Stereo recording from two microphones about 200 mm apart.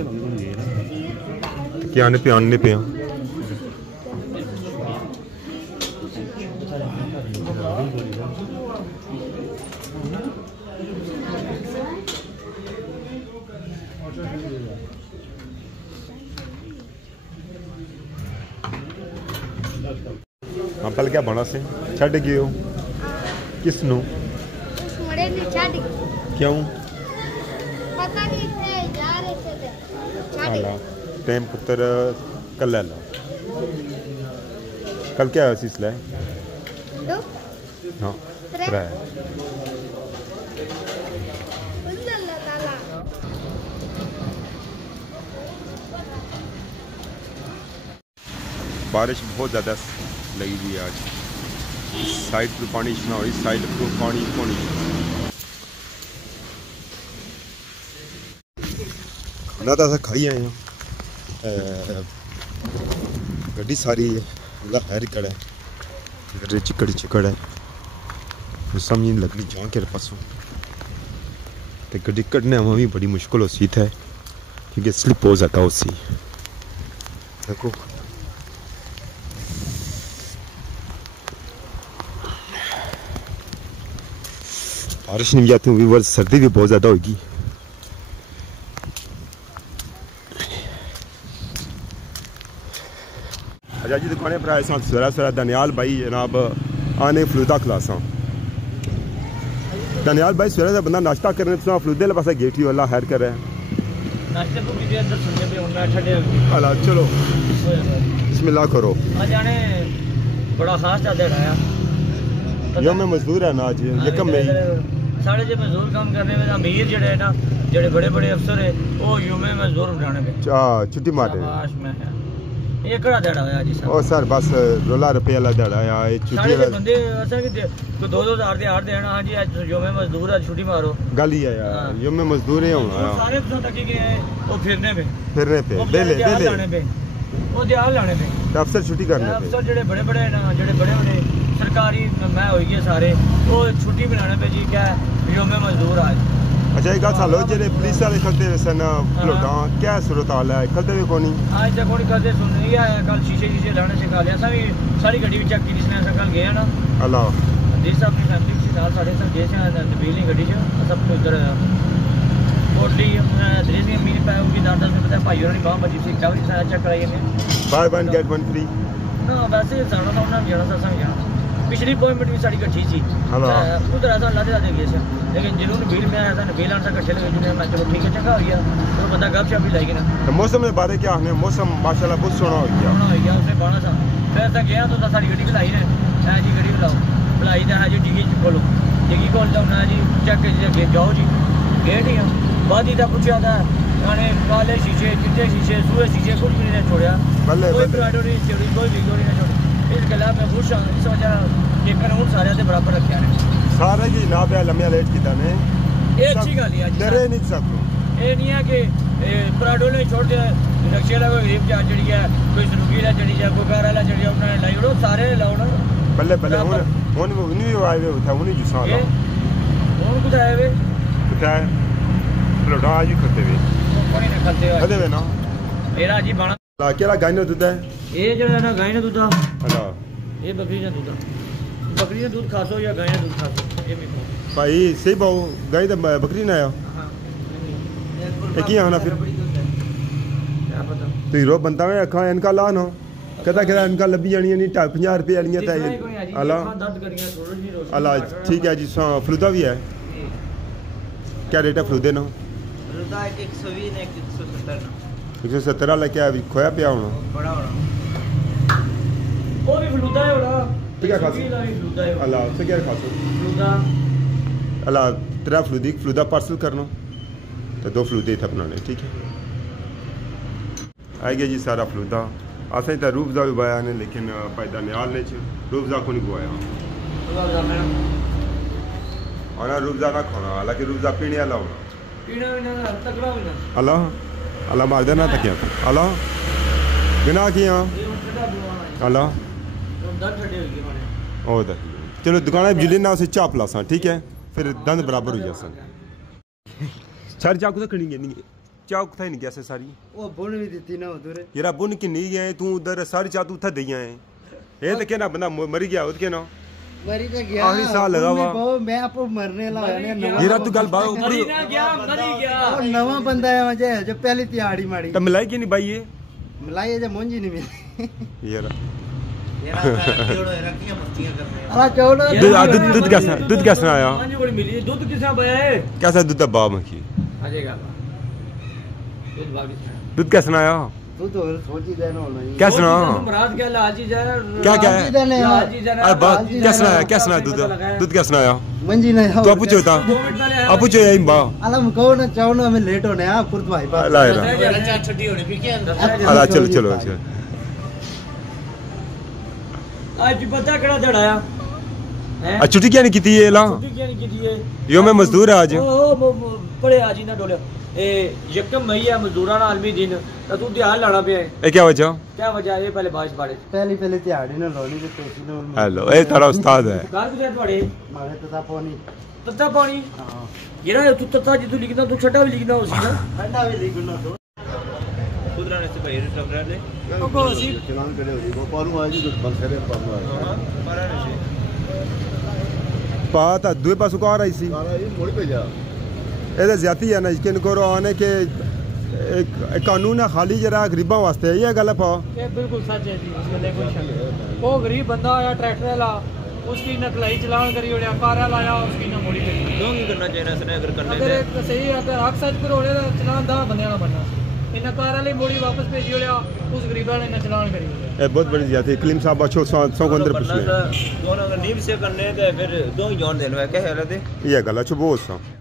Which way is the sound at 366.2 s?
5° right (ahead or behind).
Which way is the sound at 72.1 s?
45° right (ahead or behind).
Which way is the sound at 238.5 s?
35° right (ahead or behind).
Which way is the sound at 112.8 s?
25° right (ahead or behind).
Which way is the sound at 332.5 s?
10° left (ahead or behind).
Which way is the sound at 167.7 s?
5° left (ahead or behind).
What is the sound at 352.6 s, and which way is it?
Speech, 5° left (ahead or behind).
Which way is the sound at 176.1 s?
70° right (ahead or behind).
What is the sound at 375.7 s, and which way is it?
Speech, 50° right (ahead or behind).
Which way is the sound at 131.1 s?
30° left (ahead or behind).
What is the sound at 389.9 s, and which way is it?
Speech, 35° right (ahead or behind).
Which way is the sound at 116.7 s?
65° right (ahead or behind).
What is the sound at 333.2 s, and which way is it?
Speech, 40° right (ahead or behind).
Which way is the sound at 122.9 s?
70° right (ahead or behind).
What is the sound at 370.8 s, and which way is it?
Speech, 45° right (ahead or behind).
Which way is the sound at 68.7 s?
30° right (ahead or behind).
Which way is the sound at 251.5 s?
30° right (ahead or behind).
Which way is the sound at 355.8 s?
35° left (ahead or behind).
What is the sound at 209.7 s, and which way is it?
Speech, 55° right (ahead or behind).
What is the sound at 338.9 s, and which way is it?
Speech, 5° right (ahead or behind).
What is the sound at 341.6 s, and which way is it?
Speech, 5° right (ahead or behind).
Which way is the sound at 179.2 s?
65° right (ahead or behind).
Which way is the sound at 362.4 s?
20° left (ahead or behind).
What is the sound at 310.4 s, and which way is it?
A man's voice, 30° left (ahead or behind).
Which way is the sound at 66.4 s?
30° right (ahead or behind).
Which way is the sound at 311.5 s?
45° right (ahead or behind).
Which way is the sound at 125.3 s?
35° left (ahead or behind).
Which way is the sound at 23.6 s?
5° right (ahead or behind).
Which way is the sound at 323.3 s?
5° left (ahead or behind).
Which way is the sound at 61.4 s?
25° right (ahead or behind).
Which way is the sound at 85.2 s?
45° right (ahead or behind).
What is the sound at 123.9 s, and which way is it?
Speech, 15° left (ahead or behind).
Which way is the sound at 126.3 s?
70° right (ahead or behind).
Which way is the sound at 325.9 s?
20° left (ahead or behind).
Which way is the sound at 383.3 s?
25° right (ahead or behind).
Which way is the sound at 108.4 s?
35° left (ahead or behind).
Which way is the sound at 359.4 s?
5° right (ahead or behind).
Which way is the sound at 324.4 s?
45° right (ahead or behind).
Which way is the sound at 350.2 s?
45° left (ahead or behind).